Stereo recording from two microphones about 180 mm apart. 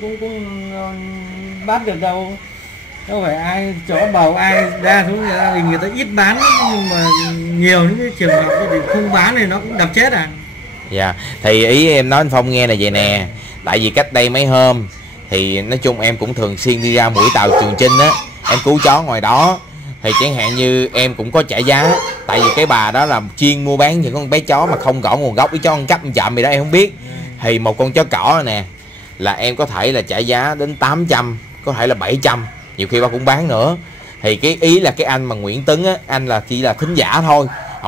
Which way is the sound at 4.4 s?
70° left (ahead or behind).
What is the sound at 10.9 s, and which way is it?
A man's voice, 5° left (ahead or behind).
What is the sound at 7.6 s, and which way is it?
Speech, 85° left.